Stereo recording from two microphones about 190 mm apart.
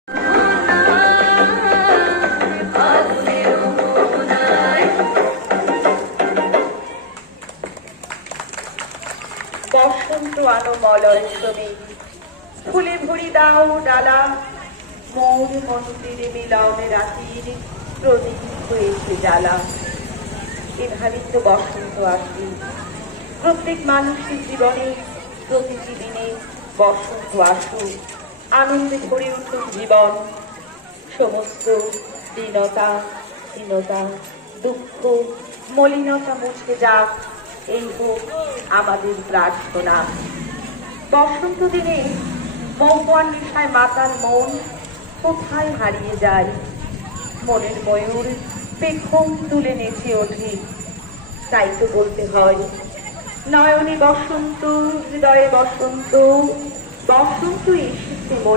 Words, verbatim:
বসন্ত আনো মলয় শ্রমিক, ফুলে ভরি দাও ডালা, মৌর মন্দিরে মিলনে রাতির প্রদীপ হয়েছে জ্বালা। এভাবেই তো বসন্ত আসবে প্রত্যেক মানুষের জীবনে। প্রতিটি দিনে বসন্ত আসুক, আনন্দে ভরে উঠুক জীবন। সমস্ত দীনতা, হীনতা, দুঃখ, মলিনতা মুছে যাক, এই হোক আমাদের প্রার্থনা। বসন্ত দিনে মৌবন নেশায় মাতাল মন কোথায় হারিয়ে যায়। মনের ময়ূর পেখম তুলে নেচে ওঠে। তাই তো বলতে হয়, নয়নে বসন্ত, হৃদয়ে বসন্ত, বসন্ত এসেছে।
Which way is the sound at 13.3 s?
55° right (ahead or behind).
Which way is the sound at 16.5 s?
55° right (ahead or behind).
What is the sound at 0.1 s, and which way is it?
Music, 55° right (ahead or behind).